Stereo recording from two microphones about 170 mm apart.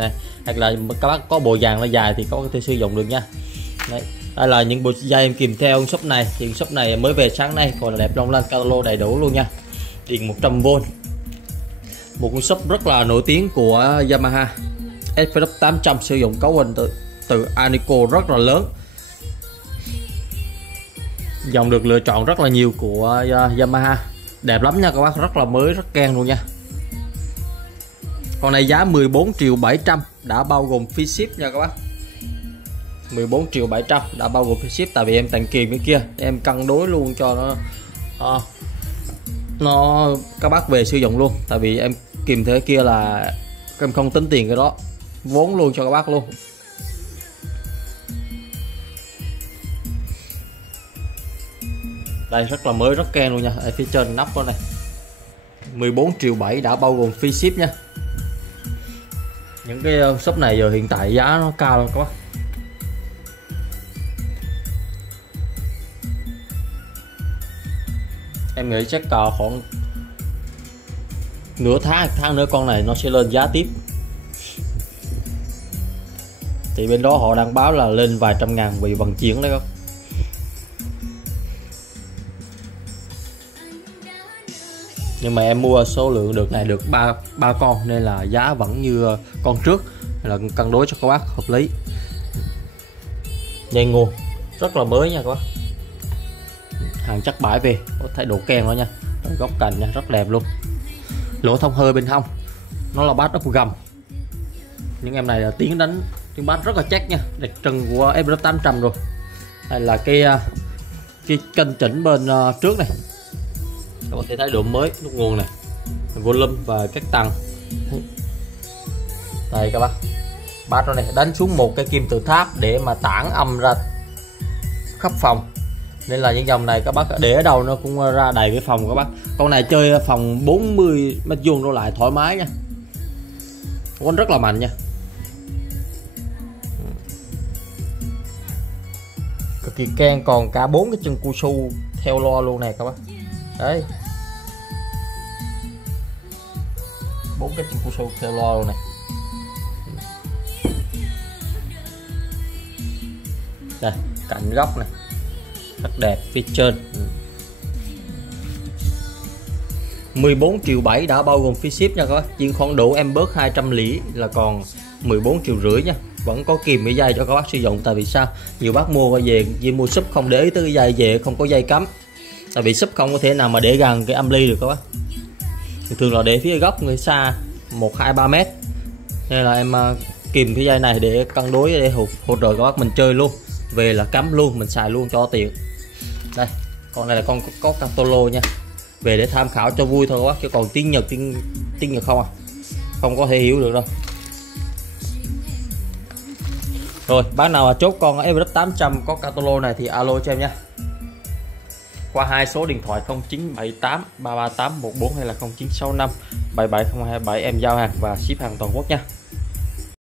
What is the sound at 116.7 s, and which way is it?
Speech, 35° right (ahead or behind).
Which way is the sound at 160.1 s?
60° right (ahead or behind).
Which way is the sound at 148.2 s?
35° right (ahead or behind).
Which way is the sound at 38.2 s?
90° right.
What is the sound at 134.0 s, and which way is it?
Speech, 55° right (ahead or behind).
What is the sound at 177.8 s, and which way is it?
Speech, 65° right (ahead or behind).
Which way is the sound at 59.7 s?
90° right.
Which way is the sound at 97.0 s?
45° right (ahead or behind).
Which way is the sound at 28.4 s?
90° right.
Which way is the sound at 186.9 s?
55° right (ahead or behind).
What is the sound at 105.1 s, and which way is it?
Speech, 90° right.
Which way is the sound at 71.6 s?
50° right (ahead or behind).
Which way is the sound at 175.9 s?
40° right (ahead or behind).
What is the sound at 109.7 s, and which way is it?
Speech, 60° right (ahead or behind).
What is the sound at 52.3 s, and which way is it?
Speech, 40° right (ahead or behind).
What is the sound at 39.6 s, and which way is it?
Speech, 90° right.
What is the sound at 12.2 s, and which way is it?
Speech, 50° right (ahead or behind).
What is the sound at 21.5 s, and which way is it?
Speech, 90° right.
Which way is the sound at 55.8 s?
55° right (ahead or behind).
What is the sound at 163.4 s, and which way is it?
Speech, 55° right (ahead or behind).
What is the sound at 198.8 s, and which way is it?
Speech, 15° right (ahead or behind).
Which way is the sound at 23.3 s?
90° right.